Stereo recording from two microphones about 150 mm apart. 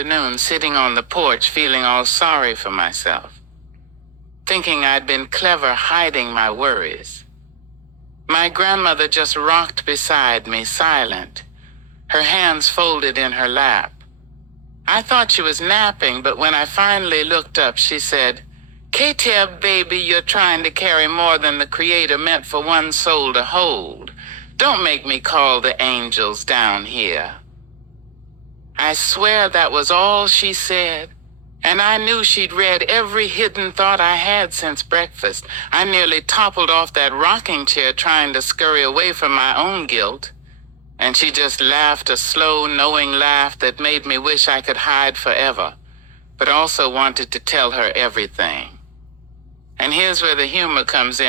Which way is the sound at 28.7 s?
55° right (ahead or behind).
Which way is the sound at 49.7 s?
55° right (ahead or behind).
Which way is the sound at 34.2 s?
55° right (ahead or behind).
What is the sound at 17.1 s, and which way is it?
A woman's voice, 55° right (ahead or behind).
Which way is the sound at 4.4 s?
55° right (ahead or behind).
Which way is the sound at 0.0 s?
55° right (ahead or behind).